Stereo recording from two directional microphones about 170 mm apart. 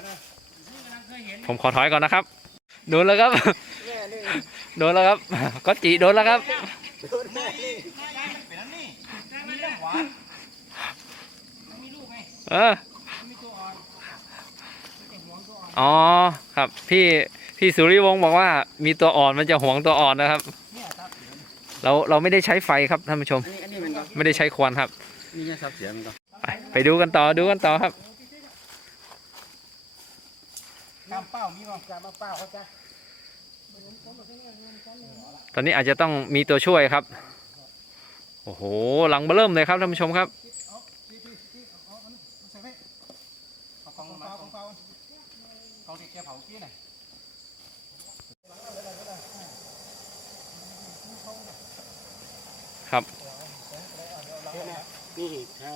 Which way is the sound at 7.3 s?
80° right.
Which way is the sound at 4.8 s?
Centre (ahead or behind).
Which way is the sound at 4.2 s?
Centre (ahead or behind).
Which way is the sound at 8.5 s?
90° right.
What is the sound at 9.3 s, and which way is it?
Snake, 80° right.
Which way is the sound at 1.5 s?
Centre (ahead or behind).